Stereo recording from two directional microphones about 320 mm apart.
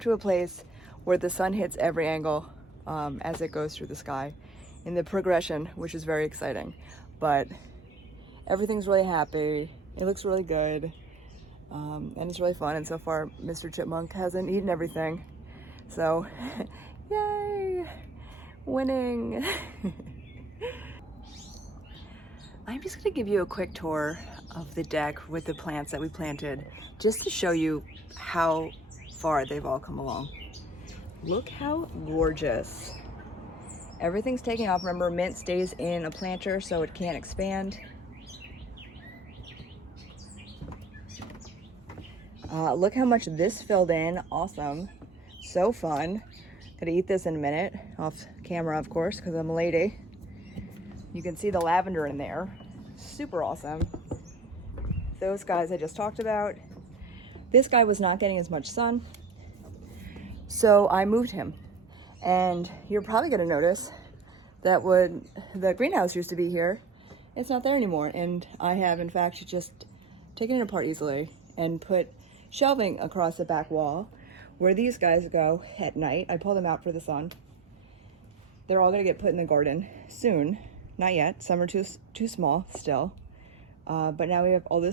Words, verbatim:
to a place where the sun hits every angle um, as it goes through the sky in the progression, which is very exciting. But everything's really happy. It looks really good. Um, and it's really fun. And so far, Mister Chipmunk hasn't eaten everything. So, yay! Winning! I'm just gonna give you a quick tour of the deck with the plants that we planted, just to show you how far they've all come along. Look how gorgeous. Everything's taking off. Remember, mint stays in a planter so it can't expand. Uh, look how much this filled in. Awesome. So fun. Gonna eat this in a minute. Off camera, of course, because I'm a lady. You can see the lavender in there. Super awesome. Those guys I just talked about. This guy was not getting as much sun, so I moved him. And you're probably gonna notice that when the greenhouse used to be here, it's not there anymore. And I have, in fact, just taken it apart easily and put shelving across the back wall where these guys go at night. I pull them out for the sun. They're all gonna get put in the garden soon. Not yet, some are too, too small still. Uh, but now we have all this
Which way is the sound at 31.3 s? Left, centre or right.
Centre.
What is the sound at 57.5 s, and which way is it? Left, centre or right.
Speech, centre.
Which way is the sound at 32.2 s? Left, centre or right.
Centre.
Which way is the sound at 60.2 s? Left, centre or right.
Centre.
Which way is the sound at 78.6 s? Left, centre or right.
Centre.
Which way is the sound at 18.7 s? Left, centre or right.
Centre.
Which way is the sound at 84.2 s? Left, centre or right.
Centre.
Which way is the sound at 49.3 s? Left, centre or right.
Centre.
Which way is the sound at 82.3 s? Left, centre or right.
Right.